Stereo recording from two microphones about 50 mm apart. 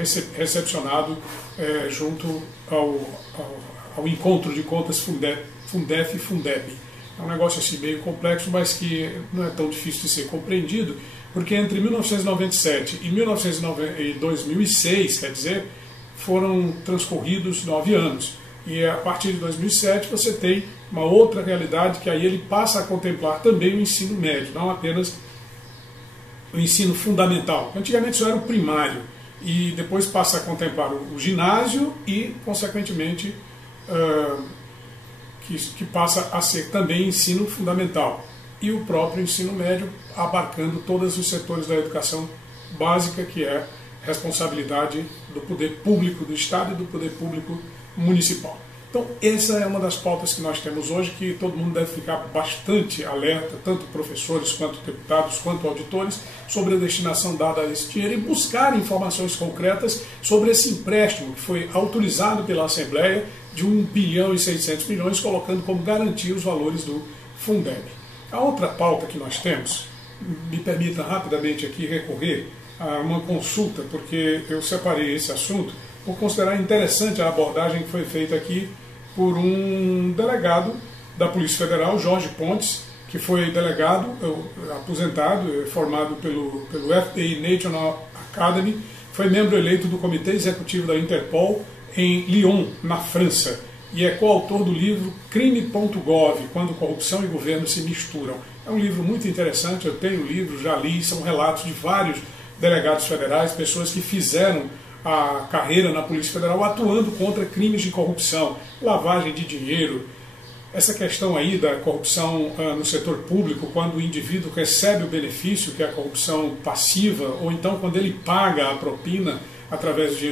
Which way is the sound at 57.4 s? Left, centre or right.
Centre.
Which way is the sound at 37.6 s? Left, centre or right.
Centre.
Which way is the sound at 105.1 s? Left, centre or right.
Centre.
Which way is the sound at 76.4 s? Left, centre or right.
Left.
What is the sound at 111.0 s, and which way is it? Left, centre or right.
Speech, centre.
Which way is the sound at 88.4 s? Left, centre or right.
Centre.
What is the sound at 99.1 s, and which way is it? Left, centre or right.
A man's voice, centre.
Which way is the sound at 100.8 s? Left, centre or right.
Centre.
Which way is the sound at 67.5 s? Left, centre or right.
Right.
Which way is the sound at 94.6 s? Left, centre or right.
Centre.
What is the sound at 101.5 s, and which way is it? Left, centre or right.
Speech, left.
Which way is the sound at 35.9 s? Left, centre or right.
Centre.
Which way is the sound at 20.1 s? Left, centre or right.
Centre.